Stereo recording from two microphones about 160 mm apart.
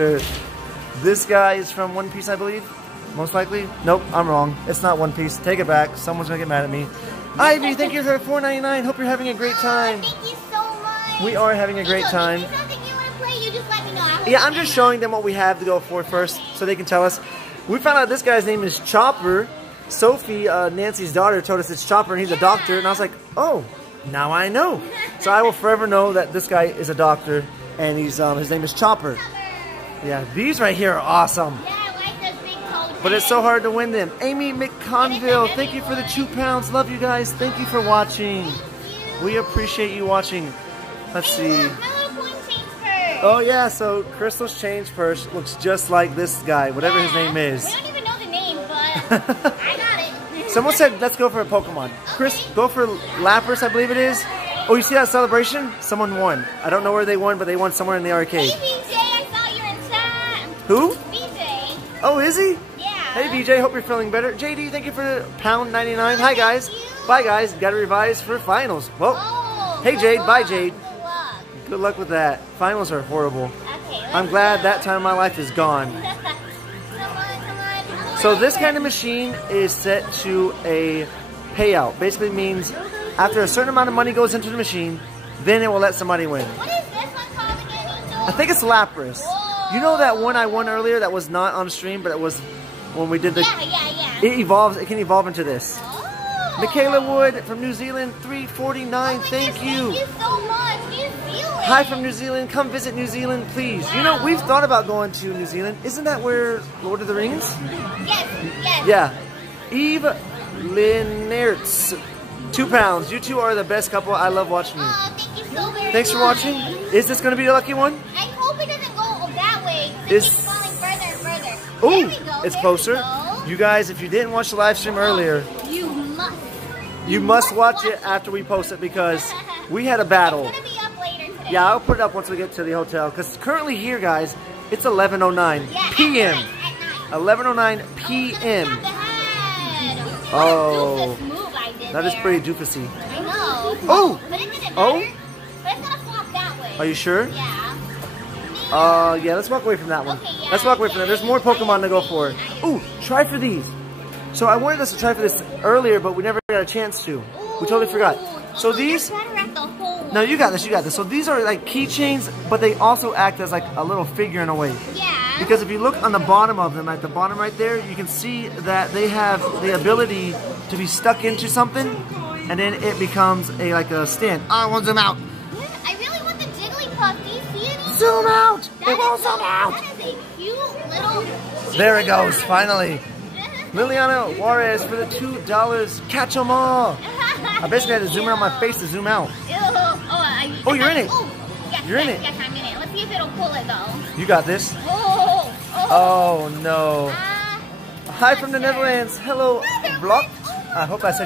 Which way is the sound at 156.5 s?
15° right (ahead or behind).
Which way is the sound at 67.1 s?
5° right (ahead or behind).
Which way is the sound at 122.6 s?
Centre (ahead or behind).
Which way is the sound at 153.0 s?
10° left (ahead or behind).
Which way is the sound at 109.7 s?
10° right (ahead or behind).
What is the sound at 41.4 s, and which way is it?
A child's voice, 50° left (ahead or behind).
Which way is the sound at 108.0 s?
50° right (ahead or behind).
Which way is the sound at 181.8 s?
10° right (ahead or behind).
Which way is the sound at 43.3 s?
30° right (ahead or behind).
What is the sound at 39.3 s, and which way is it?
Speech, centre (ahead or behind).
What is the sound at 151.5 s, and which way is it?
Speech, 15° left (ahead or behind).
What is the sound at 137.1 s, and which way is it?
Speech, centre (ahead or behind).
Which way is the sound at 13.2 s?
50° left (ahead or behind).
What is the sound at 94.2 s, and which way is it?
A man's voice, 10° right (ahead or behind).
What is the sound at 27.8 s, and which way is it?
Speech, 25° right (ahead or behind).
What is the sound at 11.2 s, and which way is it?
Speech, 20° right (ahead or behind).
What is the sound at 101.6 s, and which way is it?
A man's voice, 5° right (ahead or behind).